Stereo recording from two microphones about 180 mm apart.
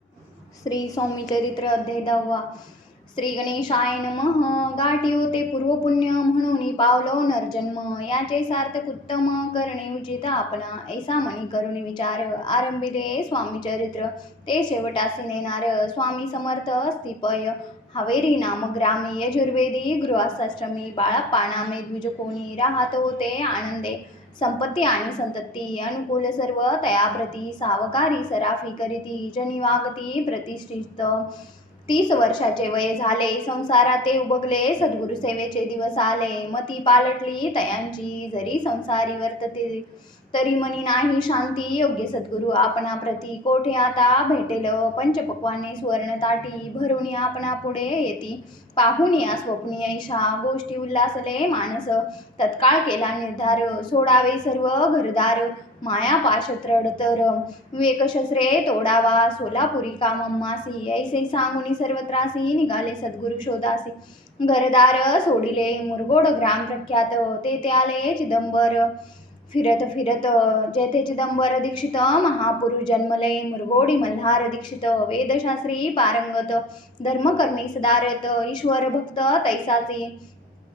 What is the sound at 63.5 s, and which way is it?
A woman's voice, 25° left (ahead or behind).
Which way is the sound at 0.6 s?
20° left (ahead or behind).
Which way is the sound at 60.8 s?
25° left (ahead or behind).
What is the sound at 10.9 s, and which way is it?
A woman's voice, 25° left (ahead or behind).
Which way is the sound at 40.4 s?
25° left (ahead or behind).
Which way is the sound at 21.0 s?
25° left (ahead or behind).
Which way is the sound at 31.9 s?
25° left (ahead or behind).